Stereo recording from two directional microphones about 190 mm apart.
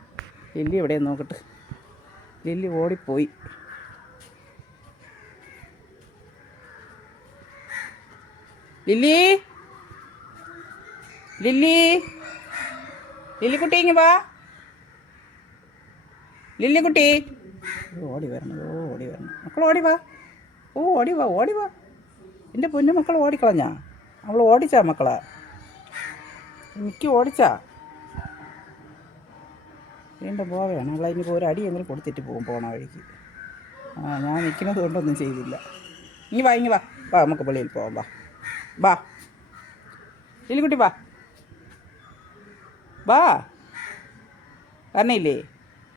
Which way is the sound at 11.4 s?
20° left (ahead or behind).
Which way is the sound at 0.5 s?
20° left (ahead or behind).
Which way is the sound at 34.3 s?
25° left (ahead or behind).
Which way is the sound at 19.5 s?
15° left (ahead or behind).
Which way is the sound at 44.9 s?
20° left (ahead or behind).